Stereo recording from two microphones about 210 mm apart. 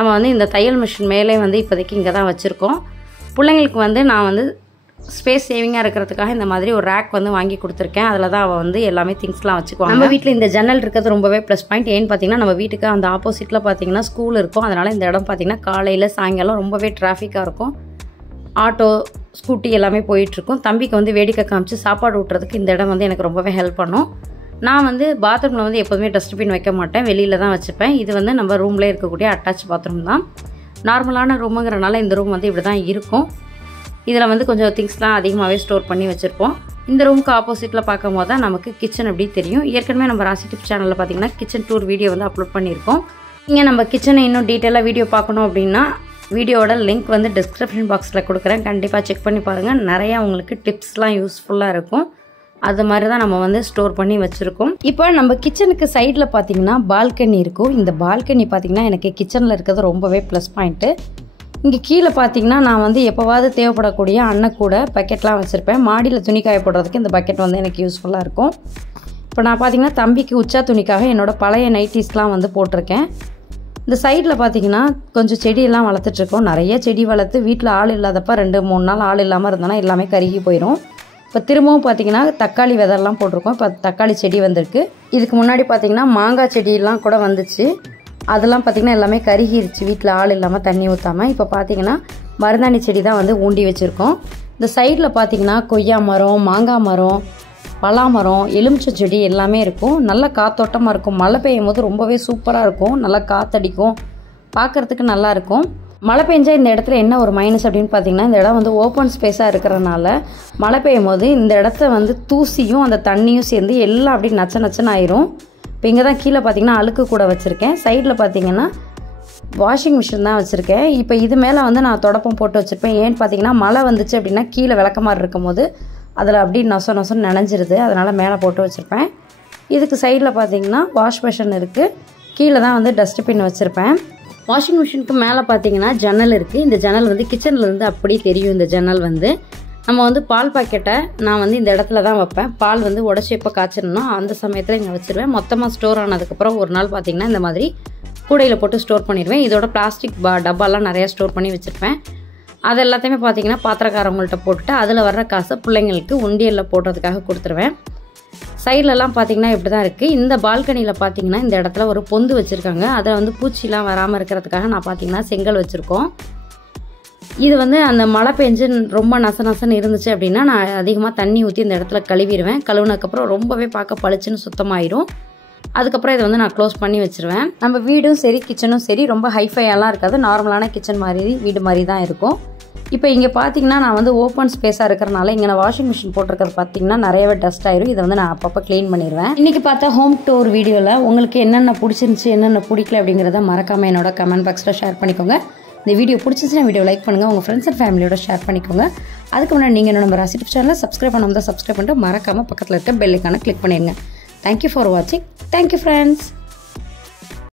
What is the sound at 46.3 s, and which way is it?
Speech, centre (ahead or behind).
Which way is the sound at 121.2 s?
15° left (ahead or behind).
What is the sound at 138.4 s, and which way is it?
Speech, 10° left (ahead or behind).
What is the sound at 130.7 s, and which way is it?
A woman's voice, 15° left (ahead or behind).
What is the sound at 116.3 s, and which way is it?
A woman's voice, 20° left (ahead or behind).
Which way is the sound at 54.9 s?
30° left (ahead or behind).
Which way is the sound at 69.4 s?
20° left (ahead or behind).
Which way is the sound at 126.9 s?
15° left (ahead or behind).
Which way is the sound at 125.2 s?
5° left (ahead or behind).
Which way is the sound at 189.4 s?
35° left (ahead or behind).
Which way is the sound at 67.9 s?
Centre (ahead or behind).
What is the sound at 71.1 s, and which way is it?
A woman's voice, 20° left (ahead or behind).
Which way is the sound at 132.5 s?
15° left (ahead or behind).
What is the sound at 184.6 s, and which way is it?
Speech, 15° left (ahead or behind).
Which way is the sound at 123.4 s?
15° left (ahead or behind).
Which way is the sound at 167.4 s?
10° left (ahead or behind).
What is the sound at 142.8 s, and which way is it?
Speech, centre (ahead or behind).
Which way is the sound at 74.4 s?
20° left (ahead or behind).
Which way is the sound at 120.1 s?
15° left (ahead or behind).